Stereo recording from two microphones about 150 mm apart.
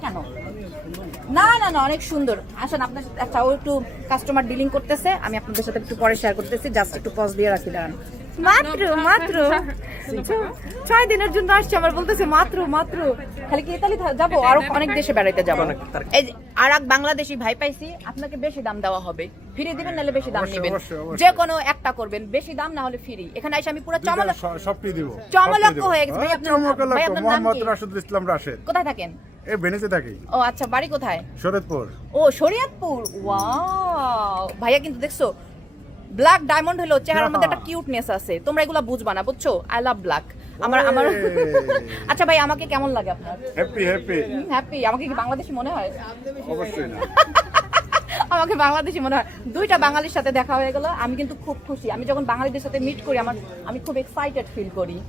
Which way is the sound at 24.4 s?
20° right (ahead or behind).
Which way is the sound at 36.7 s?
5° right (ahead or behind).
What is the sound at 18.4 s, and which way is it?
A woman's voice, 10° right (ahead or behind).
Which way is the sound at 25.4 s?
5° right (ahead or behind).